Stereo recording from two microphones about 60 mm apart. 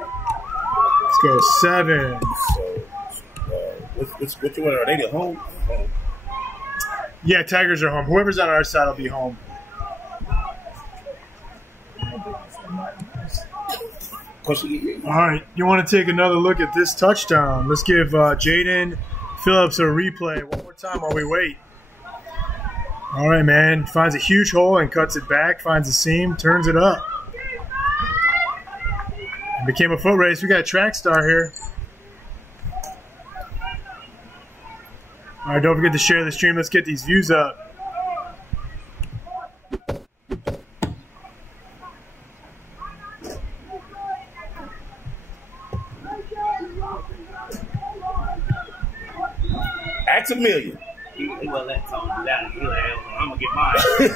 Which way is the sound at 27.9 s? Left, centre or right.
Right.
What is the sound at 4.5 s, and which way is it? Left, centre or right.
Speech, left.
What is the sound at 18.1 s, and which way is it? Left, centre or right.
Speech, centre.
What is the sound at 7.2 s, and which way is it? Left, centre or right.
A man's voice, centre.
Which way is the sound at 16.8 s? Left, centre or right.
Centre.